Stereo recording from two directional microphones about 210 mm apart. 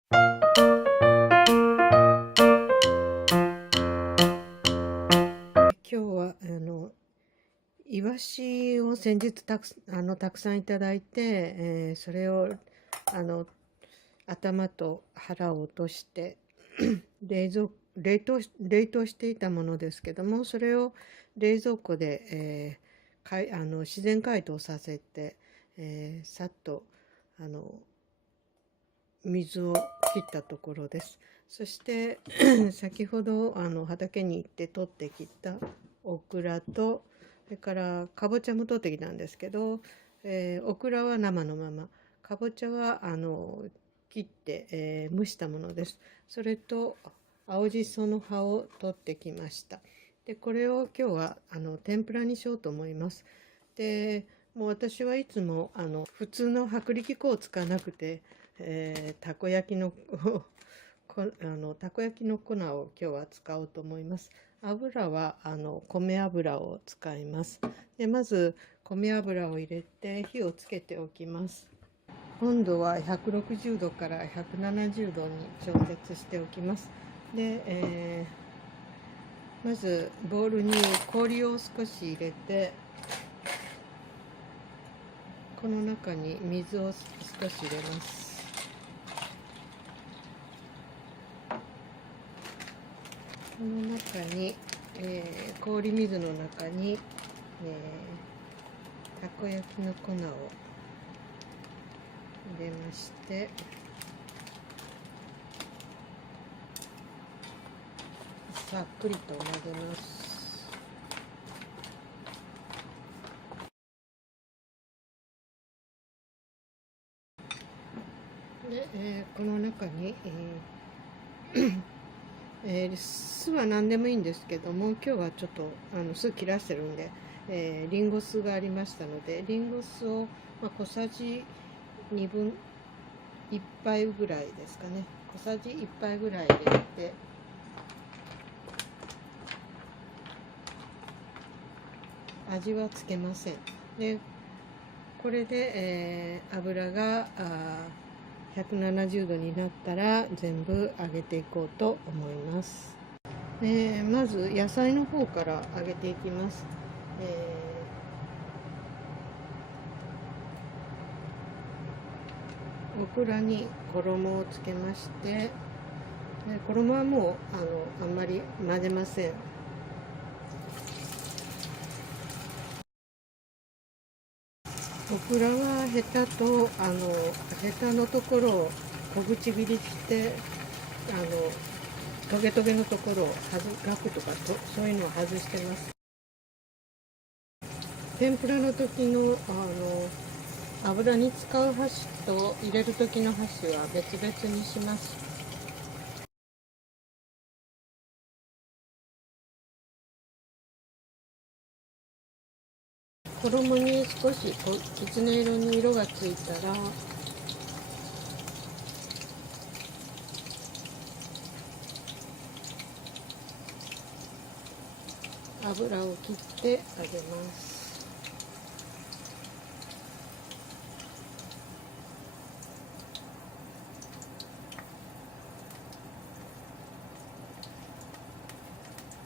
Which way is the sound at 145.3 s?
50° right (ahead or behind).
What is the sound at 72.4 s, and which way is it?
Speech, 15° right (ahead or behind).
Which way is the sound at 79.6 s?
40° right (ahead or behind).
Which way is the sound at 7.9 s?
45° right (ahead or behind).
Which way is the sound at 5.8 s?
35° right (ahead or behind).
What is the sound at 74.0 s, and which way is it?
Speech, 45° right (ahead or behind).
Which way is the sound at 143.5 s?
50° right (ahead or behind).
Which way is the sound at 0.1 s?
Centre (ahead or behind).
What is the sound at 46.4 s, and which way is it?
Speech, 50° right (ahead or behind).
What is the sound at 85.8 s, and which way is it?
Speech, 50° right (ahead or behind).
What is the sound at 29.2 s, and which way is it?
Speech, 50° right (ahead or behind).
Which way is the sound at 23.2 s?
50° right (ahead or behind).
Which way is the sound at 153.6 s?
40° right (ahead or behind).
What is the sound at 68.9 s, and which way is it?
Speech, 45° right (ahead or behind).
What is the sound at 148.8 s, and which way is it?
A woman's voice, 40° right (ahead or behind).